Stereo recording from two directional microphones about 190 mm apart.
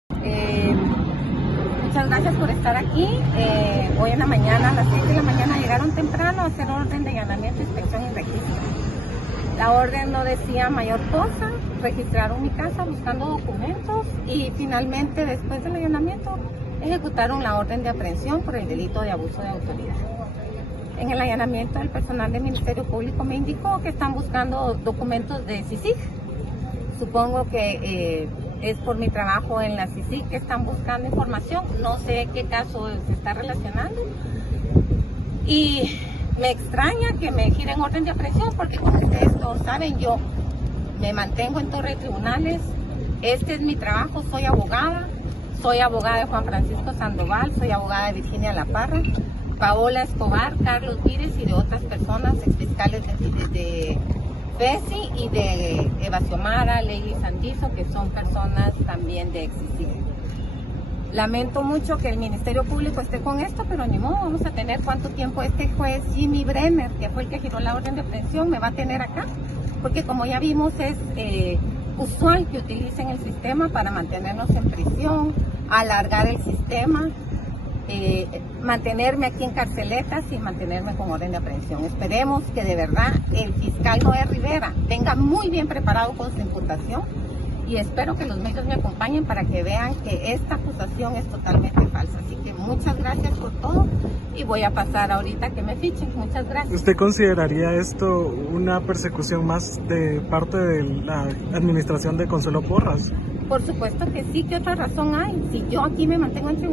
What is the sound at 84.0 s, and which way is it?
Speech, 10° right (ahead or behind).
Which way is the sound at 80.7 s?
10° right (ahead or behind).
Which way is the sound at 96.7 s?
15° right (ahead or behind).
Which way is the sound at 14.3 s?
10° right (ahead or behind).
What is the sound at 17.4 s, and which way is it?
Speech, 10° right (ahead or behind).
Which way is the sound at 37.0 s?
Centre (ahead or behind).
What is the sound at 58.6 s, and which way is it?
Speech, 5° right (ahead or behind).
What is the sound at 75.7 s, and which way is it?
Speech, 10° right (ahead or behind).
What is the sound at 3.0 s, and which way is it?
Speech, 10° right (ahead or behind).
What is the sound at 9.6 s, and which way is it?
Speech, 10° right (ahead or behind).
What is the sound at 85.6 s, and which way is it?
Speech, 10° right (ahead or behind).